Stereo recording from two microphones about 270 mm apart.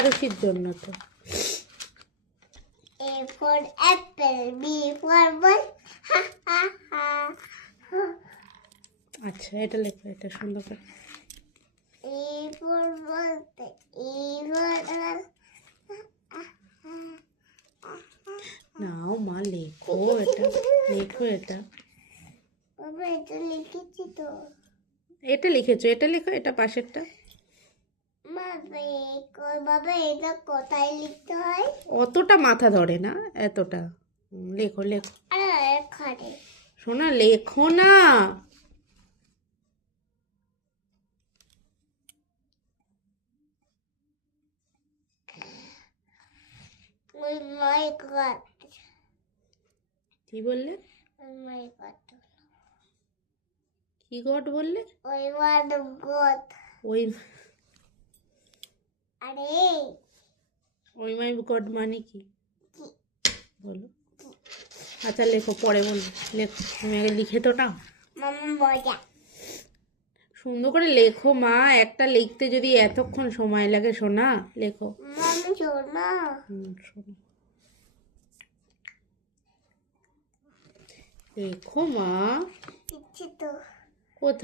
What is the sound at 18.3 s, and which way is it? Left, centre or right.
Speech, left.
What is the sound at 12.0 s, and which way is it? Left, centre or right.
A child's voice, centre.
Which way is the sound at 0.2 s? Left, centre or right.
Left.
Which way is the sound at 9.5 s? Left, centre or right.
Left.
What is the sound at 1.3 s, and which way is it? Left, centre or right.
Dog, left.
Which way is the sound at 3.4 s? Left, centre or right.
Centre.